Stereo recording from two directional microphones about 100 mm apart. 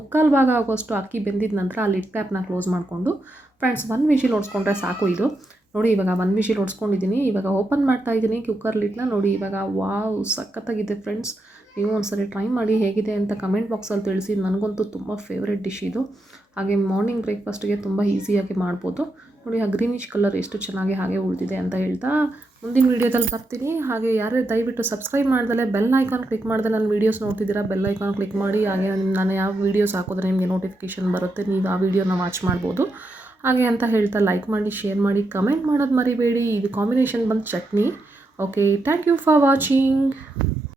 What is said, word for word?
ಮುಕ್ಕಾಲು ಭಾಗ ಆಗೋಷ್ಟು ಅಕ್ಕಿ ಬೆಂದಿದ ನಂತರ ಆ ಲಿಡ್ ಕ್ಯಾಪ್ನ ಕ್ಲೋಸ್ ಮಾಡಿಕೊಂಡು ಫ್ರೆಂಡ್ಸ್ ಒಂದು ವಿಷಿಲ್ ಓಡಿಸ್ಕೊಂಡ್ರೆ ಸಾಕು. ಇದು ನೋಡಿ ಇವಾಗ ಒಂದು ವಿಷಿಲ್ ಓಡಿಸ್ಕೊಂಡಿದ್ದೀನಿ. ಇವಾಗ ಓಪನ್ ಮಾಡ್ತಾ ಇದ್ದೀನಿ ಕುಕ್ಕರ್ ಲಿಡ್ನ. ನೋಡಿ ಇವಾಗ ವಾವ್ ಸಖತ್ತಾಗಿದೆ ಫ್ರೆಂಡ್ಸ್. ನೀವು ಒಂದ್ಸರಿ ಟ್ರೈ ಮಾಡಿ ಹೇಗಿದೆ ಅಂತ ಕಮೆಂಟ್ ಬಾಕ್ಸಲ್ಲಿ ತಿಳಿಸಿ. ನನಗಂತೂ ತುಂಬ ಫೇವ್ರೆಟ್ ಡಿಶ್ ಇದು. ಹಾಗೆ ಮಾರ್ನಿಂಗ್ ಬ್ರೇಕ್ಫಾಸ್ಟ್ಗೆ ತುಂಬ ಈಸಿಯಾಗಿ ಮಾಡ್ಬೋದು. ನೋಡಿ ಆ ಗ್ರೀನಿಶ್ ಕಲರ್ ಎಷ್ಟು ಚೆನ್ನಾಗಿ ಹಾಗೆ ಉಳಿದಿದೆ ಅಂತ ಹೇಳ್ತಾ ಮುಂದಿನ ವೀಡಿಯೋದಲ್ಲಿ ಬರ್ತೀನಿ. ಹಾಗೆ ಯಾರೇ ದಯವಿಟ್ಟು ಸಬ್ಸ್ಕ್ರೈಬ್ ಮಾಡ್ದಲೇ ಬೆಲ್ ಐಕಾನ್ ಕ್ಲಿಕ್ ಮಾಡಿದೆ ನನ್ನ ವೀಡಿಯೋಸ್ ನೋಡ್ತಿದ್ದೀರಾ, ಬೆಲ್ ಐಕಾನ್ ಕ್ಲಿಕ್ ಮಾಡಿ. ಹಾಗೆ ನಾನು ಯಾವ ವೀಡಿಯೋಸ್ ಹಾಕೋದ್ರೆ ನಿಮಗೆ ನೋಟಿಫಿಕೇಷನ್ ಬರುತ್ತೆ, ನೀವು ಆ ವೀಡಿಯೋನ ವಾಚ್ ಮಾಡ್ಬೋದು. ಹಾಗೆ ಅಂತ ಹೇಳ್ತಾ ಲೈಕ್ ಮಾಡಿ, ಶೇರ್ ಮಾಡಿ, ಕಮೆಂಟ್ ಮಾಡೋದು ಮರಿಬೇಡಿ. ಇದು ಕಾಂಬಿನೇಷನ್ ಬಂದು chutney. Okay, thank you for watching.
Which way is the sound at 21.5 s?
15° right (ahead or behind).